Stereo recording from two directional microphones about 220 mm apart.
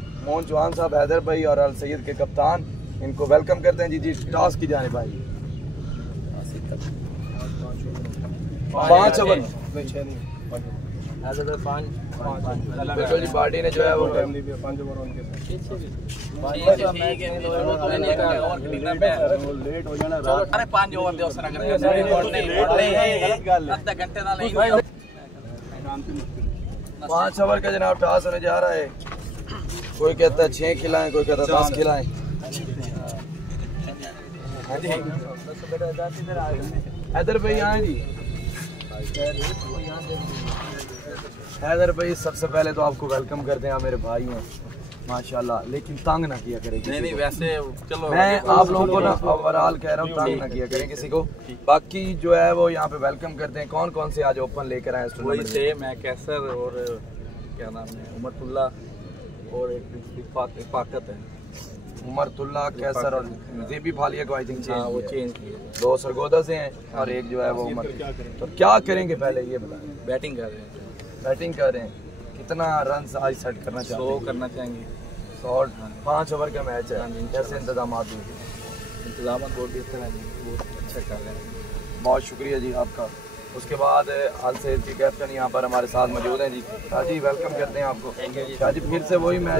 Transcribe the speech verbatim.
मोहन चौहान साहब, हैदर भाई और अल सैयद के कप्तान, इनको वेलकम करते हैं जी। जी टॉस की जाने भाई, पाँच ओवर पार्टी ने जो है वो लेट हो जाना पाँच ओवर पाँच ओवर का जनाब टॉस होने जा रहा है। कोई कहता है छह खिलाएं, कोई कहता है दस खिलाएं। हैदर भाई आए जी। हैदर भाई सबसे पहले तो आपको वेलकम करते हैं, आप मेरे भाई हैं माशाल्लाह, लेकिन तंग ना किया करें। नहीं नहीं वैसे चलो मैं आप लोगों को ना ओवरऑल कह रहा हूँ, तंग ना किया करें किसी को। बाकी जो है वो यहाँ पे वेलकम करते हैं। कौन कौन से आज ओपन लेकर आए? वही थे मैं कैसर और क्या नाम है उमरतुल्ला और एक फाकत है। उमरतुल्ला, कैसर और जेबी फालिया को आई थिंक चेंज वो चेंज किए। दो सरगोदा से हैं और एक जो है वो उमर। तो क्या करेंगे पहले ये बताएं। बैटिंग कर रहे हैं। बैटिंग कर रहे हैं। कितना रन आज सेट करना चाहते हैं? सौ करना चाहेंगे। सौ पाँच ओवर का मैच है। कैसे इंतजाम होंगे? इंतजाम बहुत बेहतर है, बहुत अच्छा कर रहे हैं। बहुत शुक्रिया जी आपका। उसके बाद अल सैयद की कैप्टन यहाँ पर हमारे साथ मौजूद हैं जी। शाह जी वेलकम करते हैं आपको। शाह जी फिर से वही मैच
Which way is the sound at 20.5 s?
5° left (ahead or behind).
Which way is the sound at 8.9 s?
5° left (ahead or behind).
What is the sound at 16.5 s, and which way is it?
Speech, 5° left (ahead or behind).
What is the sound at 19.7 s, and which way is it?
Speech, 15° left (ahead or behind).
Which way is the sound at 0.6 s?
15° left (ahead or behind).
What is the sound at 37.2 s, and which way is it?
A man's voice, centre (ahead or behind).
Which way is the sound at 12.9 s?
15° left (ahead or behind).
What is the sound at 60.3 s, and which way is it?
Speech, 5° right (ahead or behind).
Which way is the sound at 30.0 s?
15° left (ahead or behind).